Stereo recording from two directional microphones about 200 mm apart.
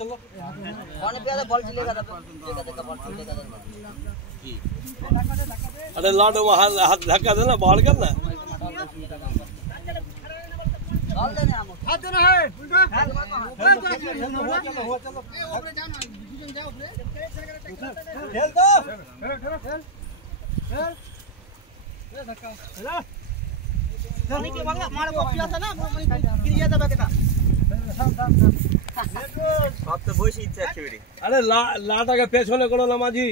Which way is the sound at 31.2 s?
50° left (ahead or behind).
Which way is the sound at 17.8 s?
55° left (ahead or behind).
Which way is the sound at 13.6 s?
50° left (ahead or behind).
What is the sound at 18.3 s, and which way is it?
Speech, 35° left (ahead or behind).